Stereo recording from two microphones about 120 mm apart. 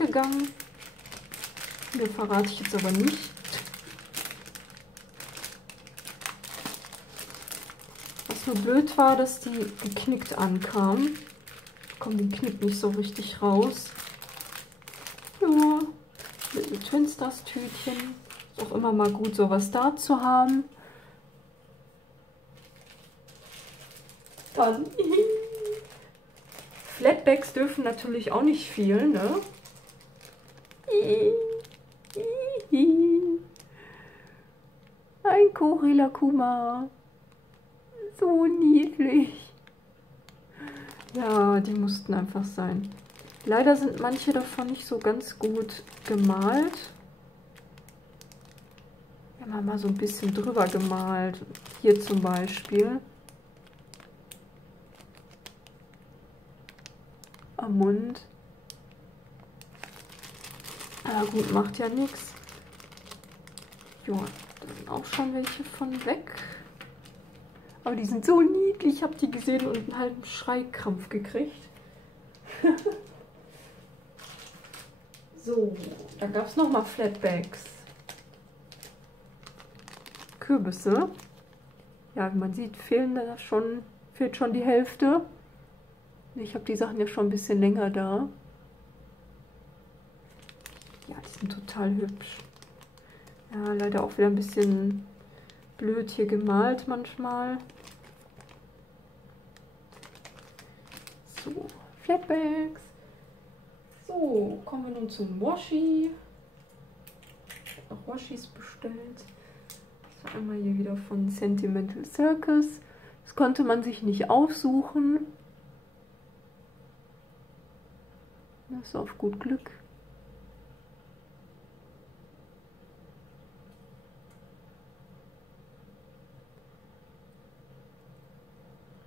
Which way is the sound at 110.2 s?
10° right (ahead or behind).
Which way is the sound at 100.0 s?
Centre (ahead or behind).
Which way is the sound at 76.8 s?
25° right (ahead or behind).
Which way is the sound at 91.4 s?
30° left (ahead or behind).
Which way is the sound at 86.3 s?
15° left (ahead or behind).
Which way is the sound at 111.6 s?
20° left (ahead or behind).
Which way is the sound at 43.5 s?
25° left (ahead or behind).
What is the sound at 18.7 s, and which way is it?
Speech, 40° left (ahead or behind).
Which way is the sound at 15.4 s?
25° left (ahead or behind).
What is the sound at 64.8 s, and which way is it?
Speech, 30° left (ahead or behind).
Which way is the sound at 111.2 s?
5° left (ahead or behind).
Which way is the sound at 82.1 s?
15° left (ahead or behind).